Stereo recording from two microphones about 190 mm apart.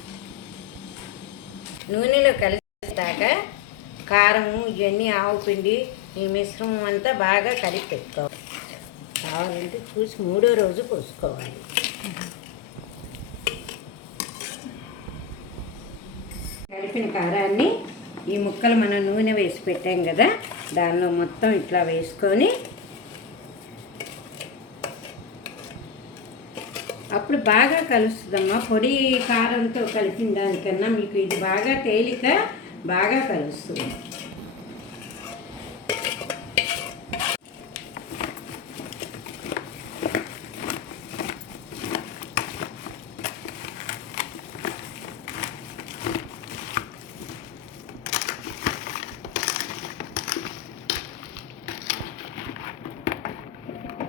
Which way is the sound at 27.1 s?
50° left (ahead or behind).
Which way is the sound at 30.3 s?
35° left (ahead or behind).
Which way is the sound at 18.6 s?
45° left (ahead or behind).